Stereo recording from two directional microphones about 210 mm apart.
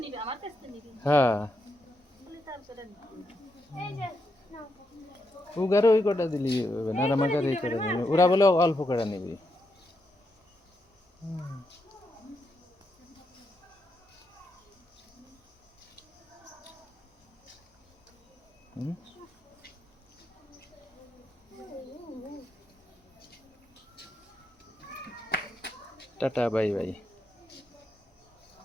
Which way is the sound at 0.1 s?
25° right (ahead or behind).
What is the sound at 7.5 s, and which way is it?
Speech, 30° left (ahead or behind).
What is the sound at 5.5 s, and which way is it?
Speech, 15° left (ahead or behind).